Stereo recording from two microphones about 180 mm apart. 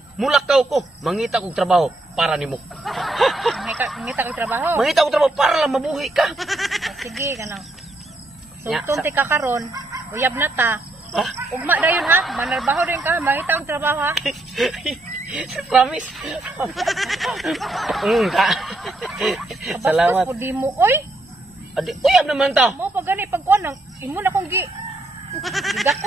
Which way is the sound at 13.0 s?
10° right (ahead or behind).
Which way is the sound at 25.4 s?
Centre (ahead or behind).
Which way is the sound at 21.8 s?
Centre (ahead or behind).